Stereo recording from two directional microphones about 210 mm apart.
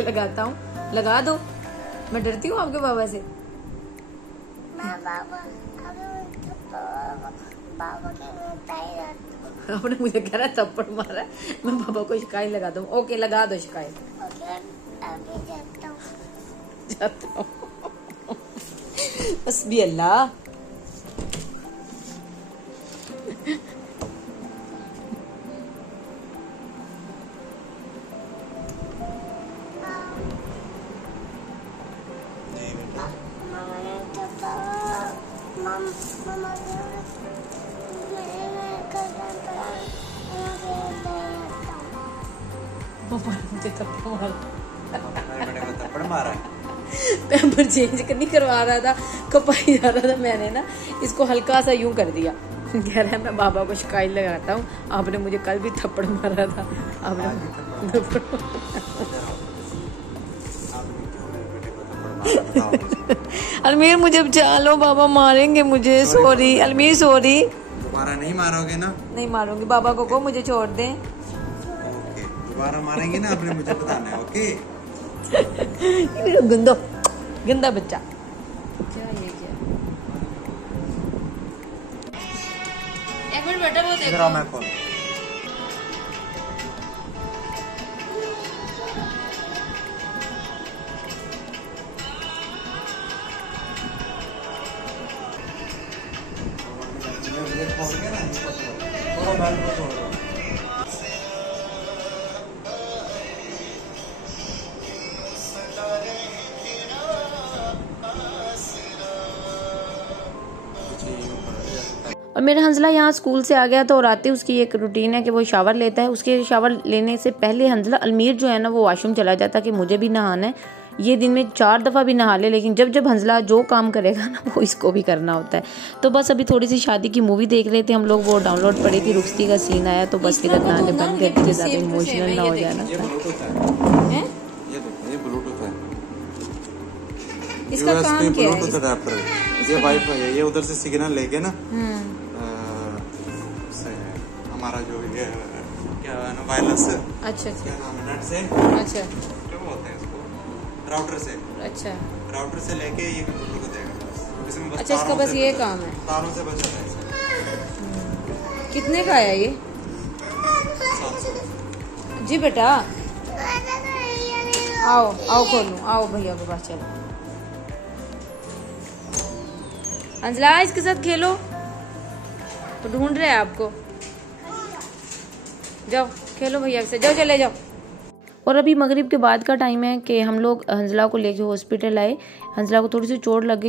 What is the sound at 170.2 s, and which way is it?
A woman's voice, 5° right (ahead or behind).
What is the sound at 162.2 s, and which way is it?
Speech, centre (ahead or behind).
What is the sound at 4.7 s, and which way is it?
A child's voice, 10° left (ahead or behind).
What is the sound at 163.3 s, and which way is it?
Children playing, centre (ahead or behind).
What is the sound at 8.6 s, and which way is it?
A woman's voice, 10° left (ahead or behind).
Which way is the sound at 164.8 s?
15° left (ahead or behind).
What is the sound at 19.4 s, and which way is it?
A woman's voice, 20° left (ahead or behind).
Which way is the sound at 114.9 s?
10° right (ahead or behind).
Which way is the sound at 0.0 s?
15° left (ahead or behind).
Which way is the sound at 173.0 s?
5° right (ahead or behind).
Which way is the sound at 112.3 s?
20° right (ahead or behind).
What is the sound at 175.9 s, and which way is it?
A woman's voice, 5° right (ahead or behind).